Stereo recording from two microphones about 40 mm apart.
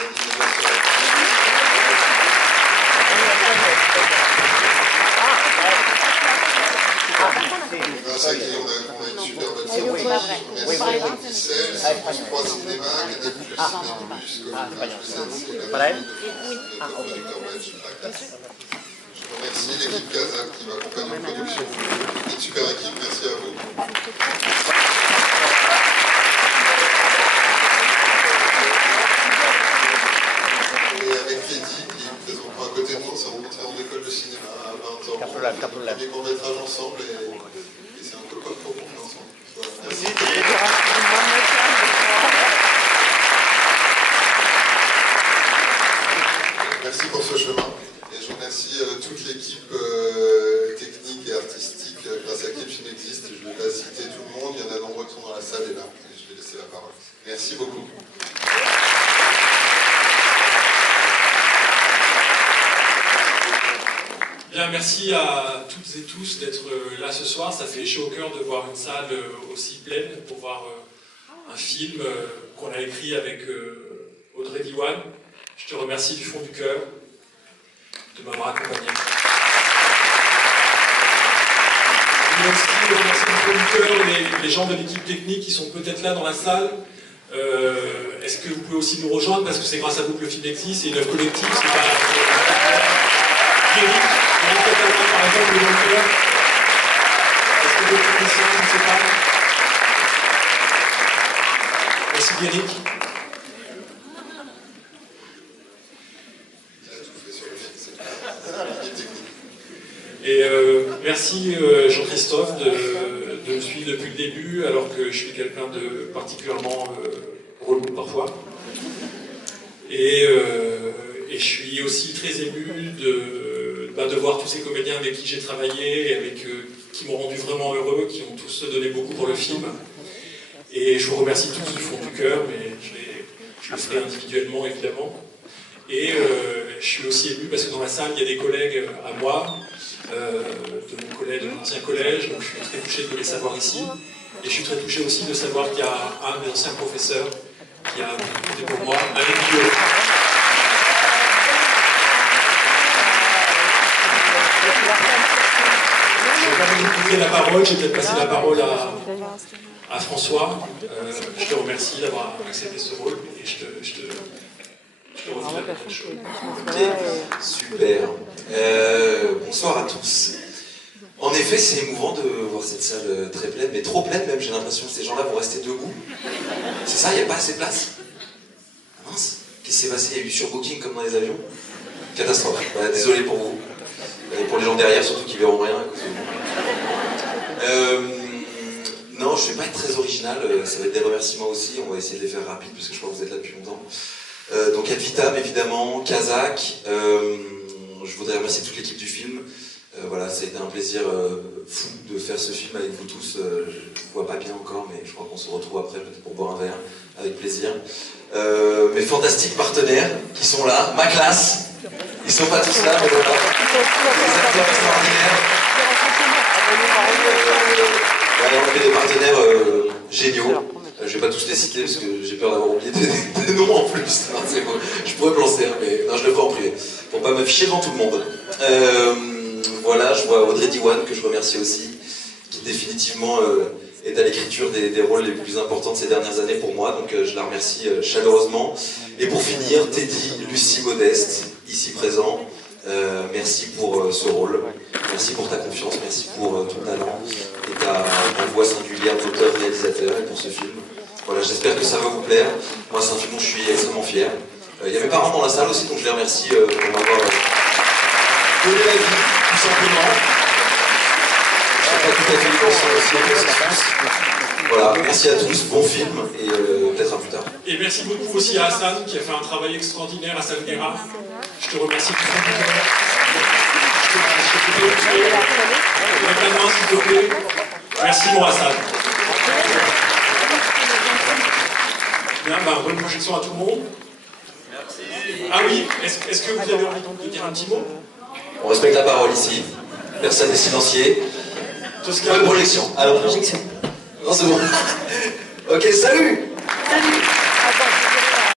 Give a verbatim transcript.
C'est ça qui est, on a une super bonne séance. Merci à Bruxelles, c'est trois cinémas, Canal Plus, Cinéma Plus, Pareil. Je remercie l'équipe Casa qui m'accompagne en production. C'est une super équipe, merci à vous. Et avec Teddy, qui présentera à côté de nous, on s'est rencontrés en école de cinéma à vingt ans. On a fait des courts-métrages ensemble et, et c'est un peu comme pour qu'on fait ensemble. Voilà, merci. Merci pour ce chemin. Et je remercie euh, toute l'équipe euh, technique et artistique euh, grâce à qui le film existe. Je ne vais pas citer tout le monde, il y en a nombreux qui sont dans la salle et là, et je vais laisser la parole. Merci beaucoup. Bien, merci à toutes et tous d'être là ce soir. Ça fait chaud au cœur de voir une salle aussi pleine pour voir un film qu'on a écrit avec Audrey Diwan. Je te remercie du fond du cœur de m'avoir accompagné. Je veux remercier du fond du cœur les, les gens de l'équipe technique qui sont peut-être là dans la salle. Euh, Est-ce que vous pouvez aussi nous rejoindre parce que c'est grâce à vous que le film existe, c'est une œuvre collective, c'est pas... Eric, Eric Catalan, par exemple, le monteur. Est-ce que d'autres techniciens, je ne sais pas. Merci Eric. Il a tout fait sur le film, c'est technique. Et euh, merci euh, Jean-Christophe de, de me suivre depuis le début, alors que je suis quelqu'un de particulièrement euh, relou parfois. Et, euh, et je suis aussi très ému de, bah, de voir tous ces comédiens avec qui j'ai travaillé, et avec, euh, qui m'ont rendu vraiment heureux, qui ont tous donné beaucoup pour le film. Et je vous remercie tous du fond du cœur, mais je, les, je le ferai individuellement évidemment. Et euh, je suis aussi ému parce que dans la salle, il y a des collègues à moi, euh, de mon collège, de mon ancien collège, donc je suis très touché de les savoir ici. Et je suis très touché aussi de savoir qu'il y a un de mes anciens professeurs qui a été pour moi avec Dieu. Je vais pas vous couper la parole, j'ai peut-être passé la parole à, à François. Euh, je te remercie d'avoir accepté ce rôle et je te, je te, je te redis la même chose. Super. Euh, bonsoir à tous. En effet, c'est émouvant de voir cette salle très pleine, mais trop pleine même, j'ai l'impression que ces gens-là vont rester debout. C'est ça, il n'y a pas assez de place? Mince, qu'est-ce qui s'est passé? Il y a eu du surbooking comme dans les avions? Catastrophe. Bah, désolé pour vous. Et pour les gens derrière, surtout qui verront rien. Euh, non, je ne vais pas être très original, ça va être des remerciements aussi, on va essayer de les faire rapides, parce que je crois que vous êtes là depuis longtemps. Euh, donc Advitam, évidemment, Kazakh, euh, je voudrais remercier toute l'équipe du film. Euh, voilà, ça a été un plaisir euh, fou de faire ce film avec vous tous. Euh, je ne vous vois pas bien encore, mais je crois qu'on se retrouve après, peut-être pour boire un verre, avec plaisir. Euh, mes fantastiques partenaires qui sont là, ma classe, ils sont pas tous là, mais voilà. Des acteurs extraordinaires. Euh, voilà, on fait des partenaires euh, géniaux. Euh, je vais pas tous les citer parce que j'ai peur d'avoir oublié des, des noms en plus. Non, c'est bon. Je pourrais me lancer, hein, mais non, je le fais en privé. Pour pas m'afficher devant tout le monde. Euh, Voilà, je vois Audrey Diwan, que je remercie aussi, qui définitivement euh, est à l'écriture des, des rôles les plus importants de ces dernières années pour moi, donc euh, je la remercie euh, chaleureusement. Et pour finir, Teddy, Lucie Modeste, ici présent, euh, merci pour euh, ce rôle, merci pour ta confiance, merci pour euh, ton talent et ta, ta voix singulière d'auteur-réalisateur et pour ce film. Voilà, j'espère que ça va vous plaire. Moi, c'est un film dont je suis extrêmement fier. Il euh, y a mes parents dans la salle aussi, donc je les remercie euh, pour m'avoir... Euh, donner la vie, tout simplement. Je ne sais pas tout à fait conscient aussi de processus. Voilà, merci à tous, bon film, et euh, peut-être à plus tard. Et merci beaucoup aussi à Hassan, qui a fait un travail extraordinaire, Hassan Guerra. Je te remercie tout simplement. Je te remercie. Lève la main, s'il te plaît. Merci, mon Hassan. Bien, bah, bonne projection à tout le monde. Merci. Ah oui, est-ce est-ce que vous avez envie de dire un petit mot? On respecte la parole ici. Personne n'est silencié. Bonne projection. Alors, projection. Non, c'est bon. Ok, salut. Salut.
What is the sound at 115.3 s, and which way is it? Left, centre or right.
A man's voice, centre.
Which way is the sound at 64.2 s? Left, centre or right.
Centre.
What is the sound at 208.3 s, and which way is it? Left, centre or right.
Speech, centre.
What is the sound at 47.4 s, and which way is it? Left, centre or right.
A man's voice, centre.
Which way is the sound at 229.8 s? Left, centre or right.
Centre.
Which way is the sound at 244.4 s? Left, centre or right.
Centre.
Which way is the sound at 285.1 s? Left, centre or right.
Centre.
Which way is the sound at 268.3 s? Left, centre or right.
Centre.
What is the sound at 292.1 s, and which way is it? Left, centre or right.
A man's voice, centre.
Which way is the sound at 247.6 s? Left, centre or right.
Left.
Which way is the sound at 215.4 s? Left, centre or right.
Centre.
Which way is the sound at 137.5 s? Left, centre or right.
Centre.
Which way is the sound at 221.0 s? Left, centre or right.
Centre.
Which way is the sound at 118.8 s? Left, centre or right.
Centre.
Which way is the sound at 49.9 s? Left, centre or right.
Centre.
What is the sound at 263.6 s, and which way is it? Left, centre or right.
A man's voice, centre.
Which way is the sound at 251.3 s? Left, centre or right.
Centre.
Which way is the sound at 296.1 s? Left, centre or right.
Centre.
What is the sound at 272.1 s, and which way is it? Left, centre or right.
A man's voice, centre.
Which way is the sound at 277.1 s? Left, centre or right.
Centre.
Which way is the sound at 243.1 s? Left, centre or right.
Centre.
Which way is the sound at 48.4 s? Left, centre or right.
Centre.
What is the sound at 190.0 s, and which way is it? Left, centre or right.
A man's voice, centre.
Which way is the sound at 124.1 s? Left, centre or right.
Centre.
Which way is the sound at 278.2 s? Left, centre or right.
Centre.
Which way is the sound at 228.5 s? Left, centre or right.
Centre.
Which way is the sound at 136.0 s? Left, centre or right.
Centre.